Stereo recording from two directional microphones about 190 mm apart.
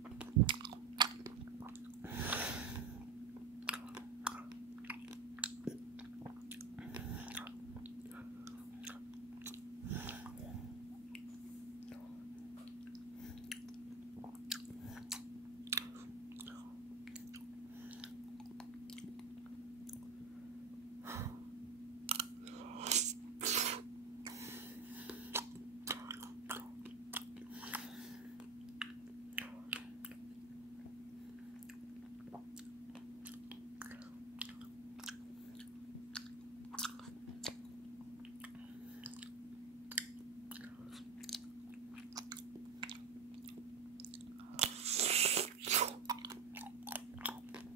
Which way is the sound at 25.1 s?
10° right (ahead or behind).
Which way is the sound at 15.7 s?
15° right (ahead or behind).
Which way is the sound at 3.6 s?
5° right (ahead or behind).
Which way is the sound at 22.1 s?
30° right (ahead or behind).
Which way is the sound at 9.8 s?
10° right (ahead or behind).